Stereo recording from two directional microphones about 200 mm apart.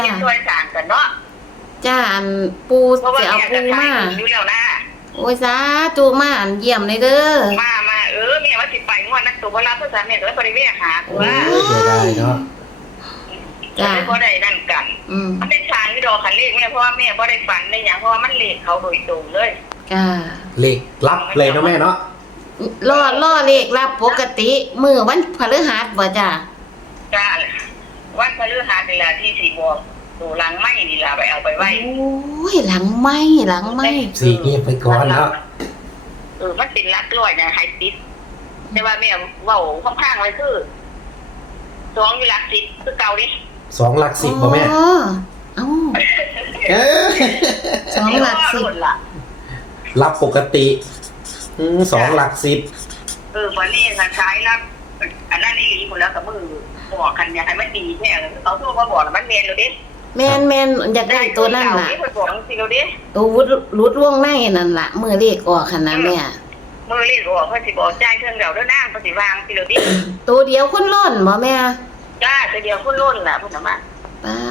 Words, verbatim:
เฮ็ดช่วยสร้างกันเนาะจ้าอันปูจะเอาปูมาอยู่แล้วนะโอ้ยสาธุมาอันเยี่ยมเลยเด้อมามาเออแม่ว่าสิไปงวดนักตัวบ่รับภาษาแม่ก็เลยบ่ได้แวะหากูว่าเสียดายเนาะจ้าบ่ได้นั่นกันอืมมันเป็นทางที่ดอกคันเลขแม่เพราะว่าแม่บ่ได้ฝันในหยังเพราะว่ามันเลขเขาโดยตรงเลยจ้าเลขลับเลยเนาะแม่เนาะล่อล่อเลขลับปกติมื้อวันพฤหัสบ่จ้าจ้าวันพฤหัสนี่ล่ะที่สิบอกตัวหลังไม้นี่ล่ะไปเอาไปไว้โอ้ยหลังไม้หลังไม้สิเก็บไปก่อนเนาะเออมันเป็นลักร้อยนะให้ติดแต่ว่าแม่เว้าข้างๆไว้คือสองอยู่หลักสิบคือเก่าดิสองหลักสิบป่ะแม่เอ้าสองหลักสิบรับปกติสองหลักสิบเออวันนี้ค่ะใช้รับอันนั้นอีหลีหมดแล้วกับมือบอกกันอยากให้มันดีแค่เขาทั่วมาบอกมันเมนเลยดิแมนแมนอยากได้ตัวนั่นล่ะตัววุ้รุดร่วงในนั่นล่ะมือเรียกออกขนาดเนี่ยมือเรียกออกเพื่อสิบอกใจเครื่องเดาด้วยนั่งเพื่อสิวางสิเราดิตัวเดียวคนล้นบ่แม่จ้าตัวเดียวคนล้นน่ะพุ่นน่ะมา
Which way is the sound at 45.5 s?
10° left (ahead or behind).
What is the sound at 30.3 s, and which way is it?
Speech, 5° left (ahead or behind).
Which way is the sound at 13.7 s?
5° left (ahead or behind).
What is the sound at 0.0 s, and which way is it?
A woman's voice, 5° left (ahead or behind).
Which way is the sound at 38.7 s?
15° left (ahead or behind).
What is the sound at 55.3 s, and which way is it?
Telephone, 5° right (ahead or behind).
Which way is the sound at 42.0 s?
15° left (ahead or behind).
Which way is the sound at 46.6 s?
20° left (ahead or behind).